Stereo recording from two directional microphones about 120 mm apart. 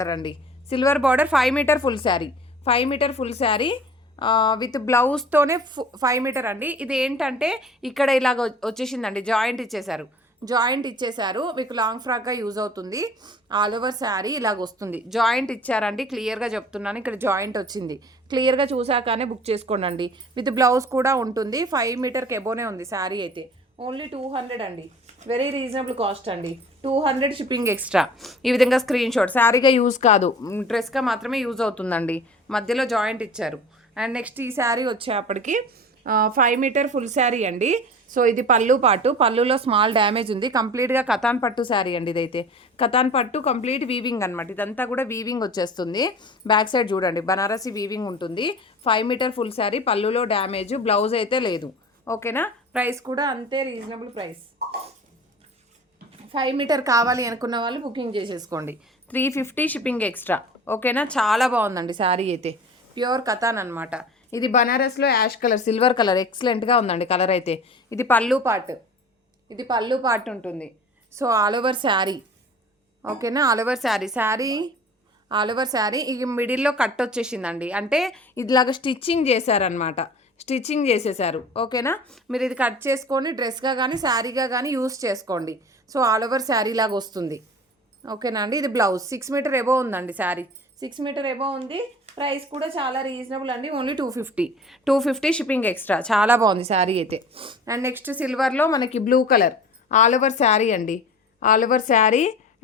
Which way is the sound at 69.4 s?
35° right (ahead or behind).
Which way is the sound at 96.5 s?
60° right (ahead or behind).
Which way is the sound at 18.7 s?
55° right (ahead or behind).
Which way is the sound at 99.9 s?
90° left.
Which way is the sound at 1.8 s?
40° left (ahead or behind).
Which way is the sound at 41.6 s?
45° left (ahead or behind).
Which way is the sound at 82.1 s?
5° right (ahead or behind).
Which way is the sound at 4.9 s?
20° left (ahead or behind).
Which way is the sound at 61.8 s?
50° right (ahead or behind).